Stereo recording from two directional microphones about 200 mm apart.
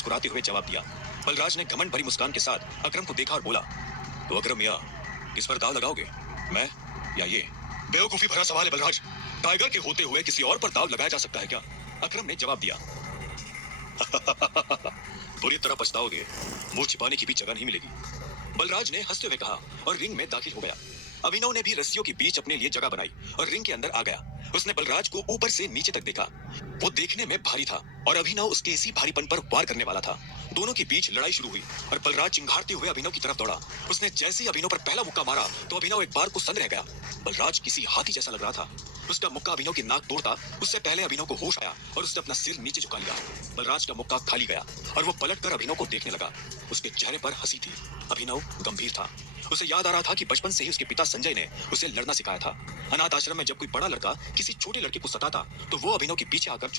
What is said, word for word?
मुस्कुराते हुए जवाब दिया। बलराज ने घमंड भरी मुस्कान के साथ अकरम को देखा और बोला, तो अकरम मियां, किस पर दाव लगाओगे, मैं या ये? बेवकूफी भरा सवाल है बलराज, टाइगर के होते हुए किसी और पर दाव लगाया जा सकता है क्या? अकरम ने जवाब दिया। बुरी तरह पछताओगे, मुंह छिपाने की भी जगह नहीं मिलेगी, बलराज ने हंसते हुए कहा और रिंग में दाखिल हो गया। अभिनव ने भी रस्सियों के बीच अपने लिए जगह बनाई और रिंग के अंदर आ गया। उसने बलराज को ऊपर से नीचे तक देखा। वो देखने में भारी था और अभिनव उसके इसी भारीपन पर वार करने वाला था। दोनों के बीच लड़ाई शुरू हुई और बलराज चिंघाड़ते हुए अभिनव की तरफ दौड़ा। उसने जैसे ही अभिनव पर पहला मुक्का मारा तो अभिनव एक बार को सन्न रह गया। बलराज किसी हाथी जैसा लग रहा था। उसका मुक्का अभिनव की नाक तोड़ता उससे पहले अभिनव को होश आया और उसने अपना सिर नीचे झुका लिया। बलराज का मुक्का खाली गया और वो पलटकर अभिनव को देखने लगा। उसके चेहरे पर हंसी थी। अभिनव गंभीर था। उसे याद आ रहा था कि बचपन से ही उसके पिता संजय ने उसे लड़ना सिखाया था। अनाथ आश्रम में जब कोई बड़ा लड़का किसी छोटे लड़के को सताता तो वो अभिनव के पीछे आकर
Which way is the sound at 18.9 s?
20° left (ahead or behind).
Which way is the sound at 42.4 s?
55° left (ahead or behind).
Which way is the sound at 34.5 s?
20° left (ahead or behind).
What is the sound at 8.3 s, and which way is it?
Speech, 20° left (ahead or behind).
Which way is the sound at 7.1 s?
55° left (ahead or behind).